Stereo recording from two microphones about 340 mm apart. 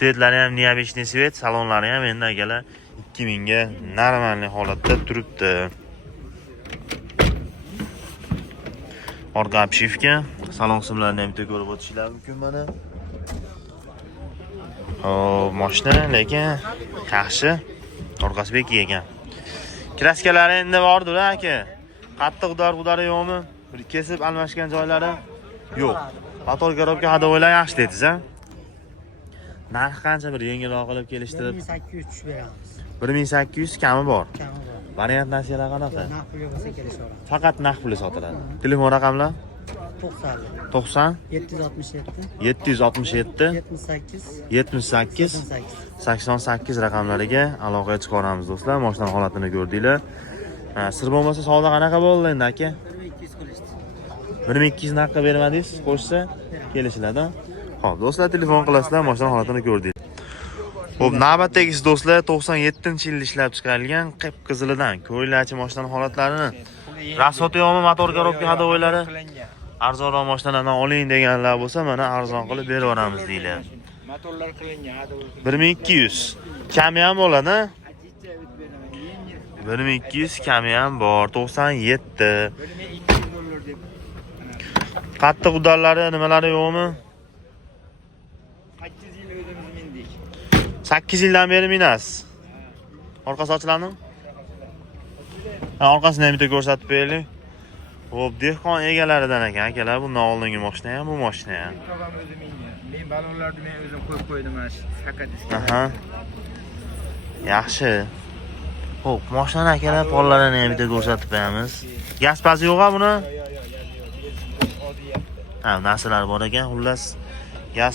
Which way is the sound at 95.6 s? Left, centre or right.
Centre.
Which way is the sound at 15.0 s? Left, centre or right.
Centre.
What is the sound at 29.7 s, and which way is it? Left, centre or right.
A man's voice, centre.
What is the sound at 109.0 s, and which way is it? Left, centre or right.
Speech, centre.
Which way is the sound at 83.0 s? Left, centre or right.
Right.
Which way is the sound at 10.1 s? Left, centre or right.
Centre.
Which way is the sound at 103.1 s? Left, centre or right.
Right.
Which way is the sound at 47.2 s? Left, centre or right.
Centre.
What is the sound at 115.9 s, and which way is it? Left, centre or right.
Speech, centre.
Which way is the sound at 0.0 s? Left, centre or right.
Centre.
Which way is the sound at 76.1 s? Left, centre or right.
Right.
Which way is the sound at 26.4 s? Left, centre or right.
Centre.